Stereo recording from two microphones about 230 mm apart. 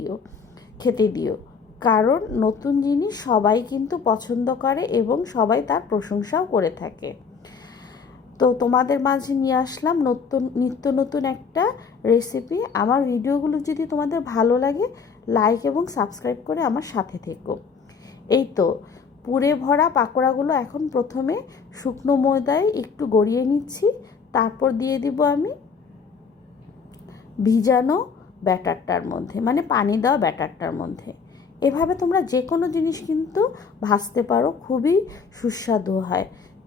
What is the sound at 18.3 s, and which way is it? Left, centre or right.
A woman's voice, centre.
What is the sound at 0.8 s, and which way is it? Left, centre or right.
A woman's voice, centre.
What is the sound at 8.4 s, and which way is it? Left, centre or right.
A woman's voice, centre.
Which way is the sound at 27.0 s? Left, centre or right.
Centre.